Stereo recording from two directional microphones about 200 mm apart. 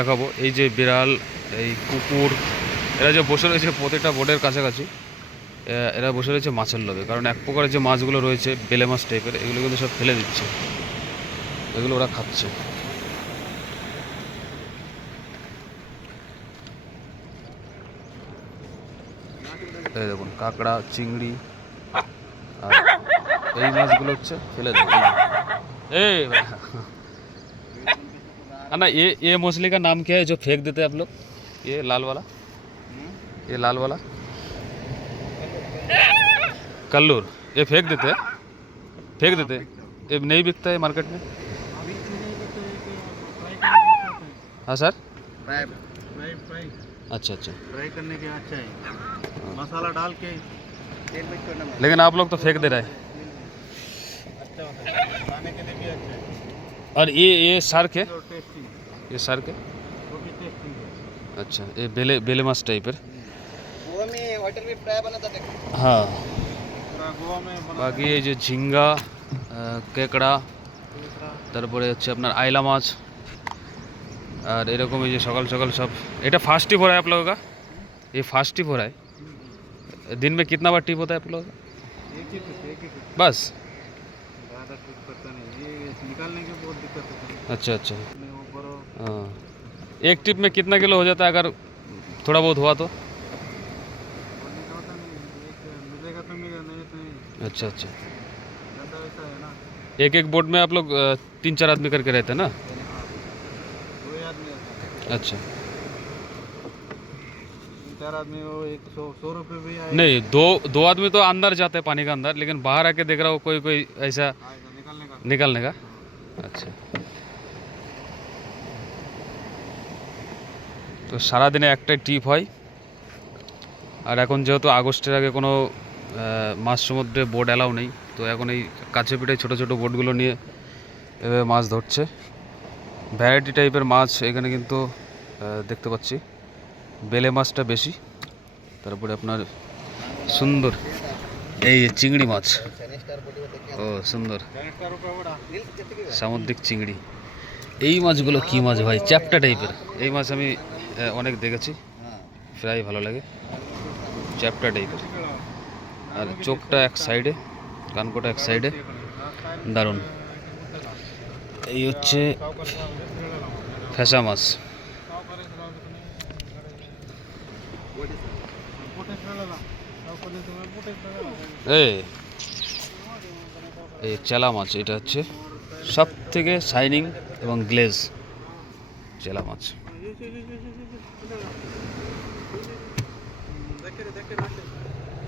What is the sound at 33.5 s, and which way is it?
Speech, 15° left (ahead or behind).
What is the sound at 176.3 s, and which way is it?
Speech, 25° left (ahead or behind).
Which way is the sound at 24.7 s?
10° right (ahead or behind).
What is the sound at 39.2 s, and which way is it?
Speech, 10° left (ahead or behind).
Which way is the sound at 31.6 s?
15° left (ahead or behind).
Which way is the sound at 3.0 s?
10° left (ahead or behind).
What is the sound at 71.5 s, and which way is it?
Speech, 10° left (ahead or behind).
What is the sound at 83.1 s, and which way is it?
Speech, 20° left (ahead or behind).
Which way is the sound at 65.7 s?
40° left (ahead or behind).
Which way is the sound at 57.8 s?
15° left (ahead or behind).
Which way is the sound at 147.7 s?
25° left (ahead or behind).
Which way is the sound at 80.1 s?
20° left (ahead or behind).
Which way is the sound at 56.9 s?
35° left (ahead or behind).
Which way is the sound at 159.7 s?
25° left (ahead or behind).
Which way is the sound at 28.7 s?
20° left (ahead or behind).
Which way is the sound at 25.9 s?
5° left (ahead or behind).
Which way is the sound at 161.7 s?
35° left (ahead or behind).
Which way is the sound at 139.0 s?
10° left (ahead or behind).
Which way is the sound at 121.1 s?
10° left (ahead or behind).